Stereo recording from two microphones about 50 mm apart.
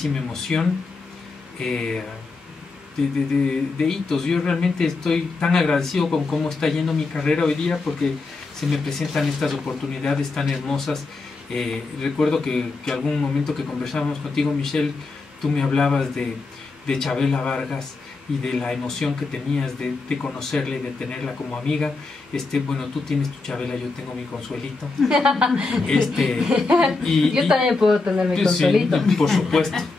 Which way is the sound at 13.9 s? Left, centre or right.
Centre.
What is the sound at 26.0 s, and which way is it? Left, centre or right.
Speech, centre.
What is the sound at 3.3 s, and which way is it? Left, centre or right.
Speech, left.